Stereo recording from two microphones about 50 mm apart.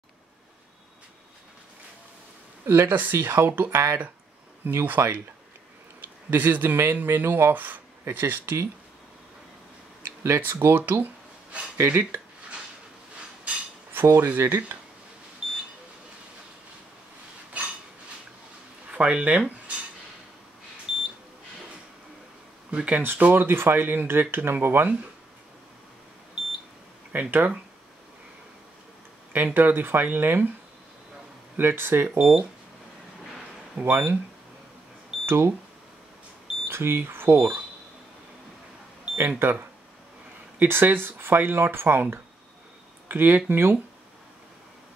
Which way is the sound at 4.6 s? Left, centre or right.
Right.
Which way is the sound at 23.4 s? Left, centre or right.
Right.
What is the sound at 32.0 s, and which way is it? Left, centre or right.
Speech, right.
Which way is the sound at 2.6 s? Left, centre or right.
Right.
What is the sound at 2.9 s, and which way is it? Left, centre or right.
Speech, right.